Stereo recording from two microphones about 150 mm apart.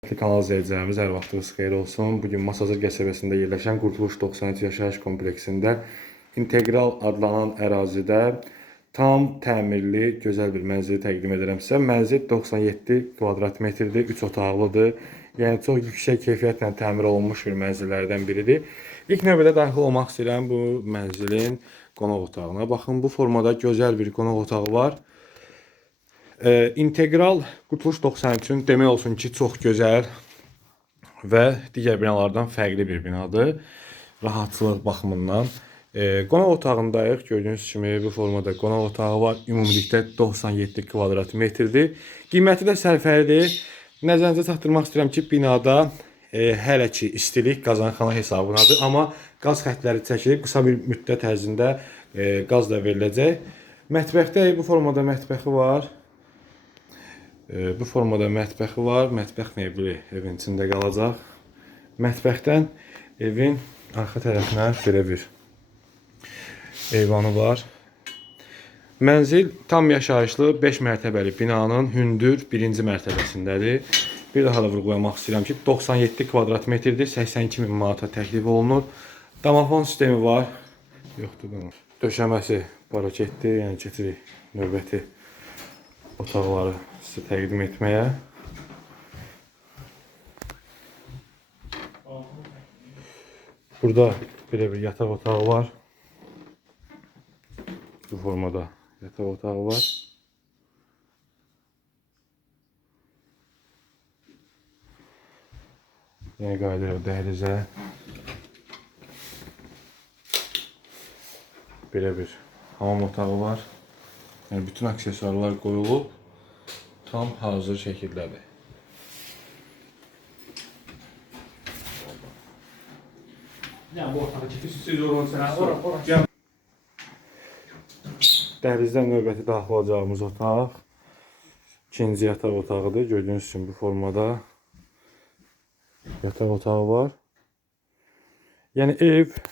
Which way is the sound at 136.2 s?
35° right (ahead or behind).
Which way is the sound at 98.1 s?
Centre (ahead or behind).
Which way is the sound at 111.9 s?
15° right (ahead or behind).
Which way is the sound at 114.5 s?
10° right (ahead or behind).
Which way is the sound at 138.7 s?
20° right (ahead or behind).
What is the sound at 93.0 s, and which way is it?
Speech, 5° right (ahead or behind).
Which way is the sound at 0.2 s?
25° right (ahead or behind).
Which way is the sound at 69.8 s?
5° right (ahead or behind).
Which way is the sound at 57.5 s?
5° right (ahead or behind).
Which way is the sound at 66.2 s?
Centre (ahead or behind).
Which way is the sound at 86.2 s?
15° right (ahead or behind).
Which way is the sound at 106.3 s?
10° right (ahead or behind).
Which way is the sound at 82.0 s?
10° right (ahead or behind).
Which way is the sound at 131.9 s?
15° right (ahead or behind).